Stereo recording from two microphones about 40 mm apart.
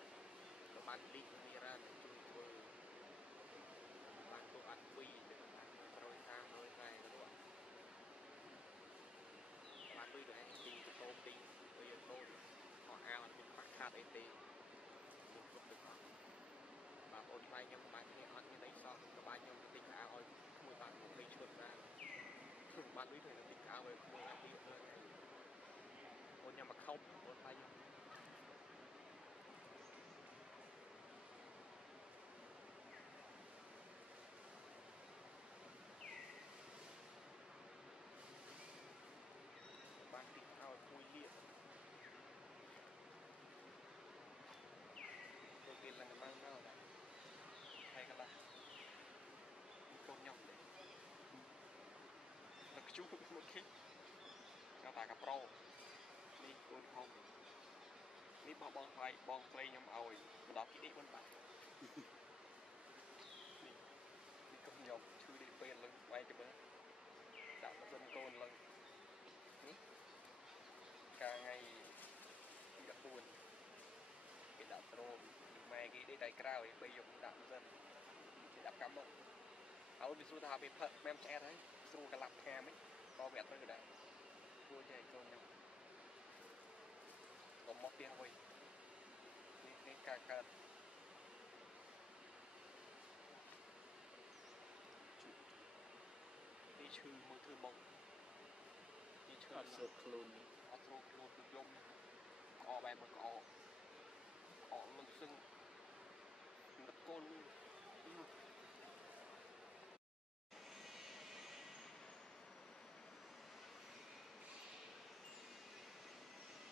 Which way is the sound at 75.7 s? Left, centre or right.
Left.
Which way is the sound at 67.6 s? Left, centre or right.
Left.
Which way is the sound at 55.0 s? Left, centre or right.
Centre.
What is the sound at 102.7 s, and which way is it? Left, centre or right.
Speech, centre.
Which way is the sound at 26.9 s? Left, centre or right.
Left.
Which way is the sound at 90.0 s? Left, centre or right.
Left.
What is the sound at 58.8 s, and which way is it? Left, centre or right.
Speech, centre.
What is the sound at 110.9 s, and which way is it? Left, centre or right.
Vehicle, centre.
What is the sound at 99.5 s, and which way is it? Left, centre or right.
Speech, centre.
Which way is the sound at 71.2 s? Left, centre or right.
Left.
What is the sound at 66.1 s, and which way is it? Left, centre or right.
Speech, left.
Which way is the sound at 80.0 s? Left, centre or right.
Left.